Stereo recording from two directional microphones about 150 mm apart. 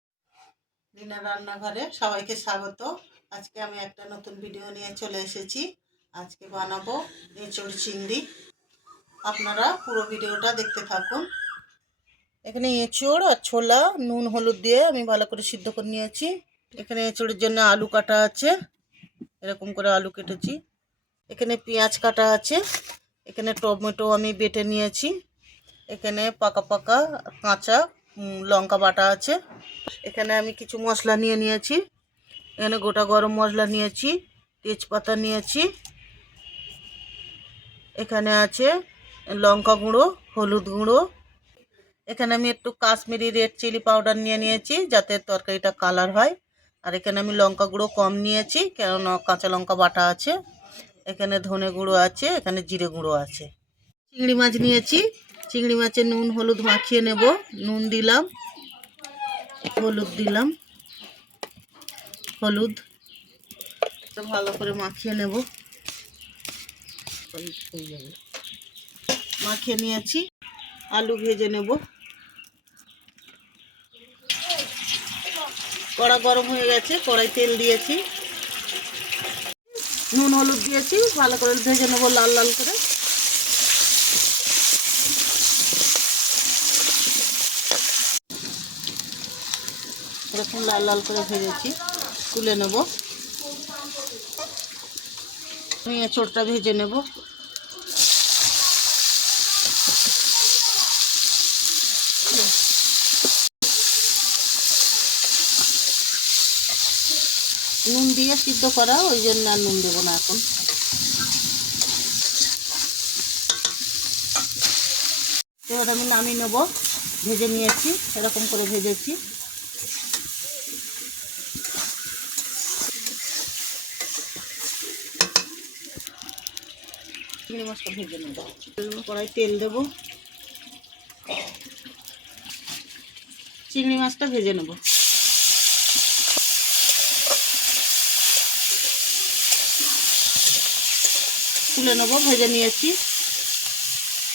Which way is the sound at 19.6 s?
15° right (ahead or behind).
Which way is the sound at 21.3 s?
30° right (ahead or behind).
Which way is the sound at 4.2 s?
15° right (ahead or behind).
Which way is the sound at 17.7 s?
15° right (ahead or behind).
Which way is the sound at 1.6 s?
45° right (ahead or behind).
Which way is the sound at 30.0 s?
10° right (ahead or behind).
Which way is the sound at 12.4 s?
50° right (ahead or behind).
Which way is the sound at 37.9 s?
15° right (ahead or behind).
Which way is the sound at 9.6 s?
20° right (ahead or behind).